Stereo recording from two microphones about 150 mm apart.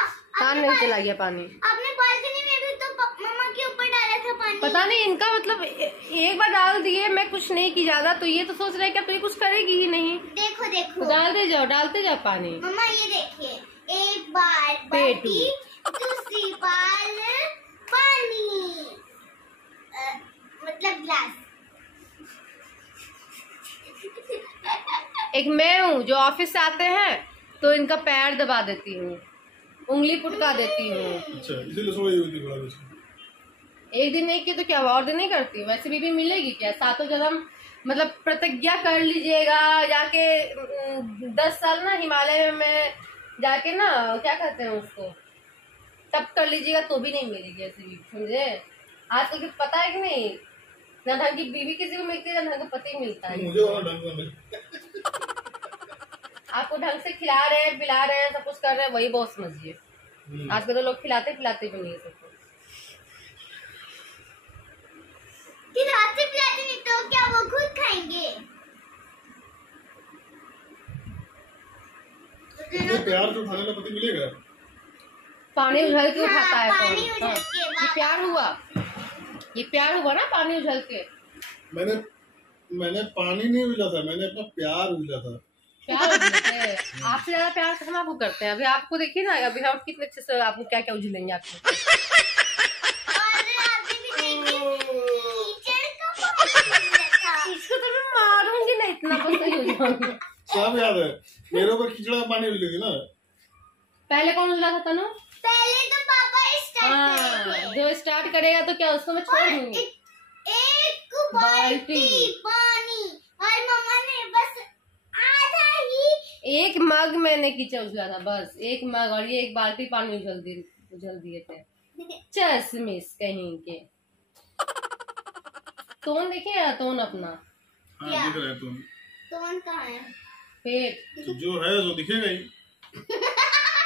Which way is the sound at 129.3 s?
35° left (ahead or behind).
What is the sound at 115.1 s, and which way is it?
Child singing, 30° left (ahead or behind).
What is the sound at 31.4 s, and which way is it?
Speech, 30° right (ahead or behind).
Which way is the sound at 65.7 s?
Centre (ahead or behind).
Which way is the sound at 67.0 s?
15° left (ahead or behind).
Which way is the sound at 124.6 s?
Centre (ahead or behind).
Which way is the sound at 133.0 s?
30° left (ahead or behind).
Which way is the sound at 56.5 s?
20° left (ahead or behind).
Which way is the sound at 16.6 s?
20° left (ahead or behind).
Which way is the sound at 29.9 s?
25° left (ahead or behind).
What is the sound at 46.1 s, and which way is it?
Speech, 20° left (ahead or behind).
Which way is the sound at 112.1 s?
20° left (ahead or behind).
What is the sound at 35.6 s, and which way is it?
A woman's voice, 30° left (ahead or behind).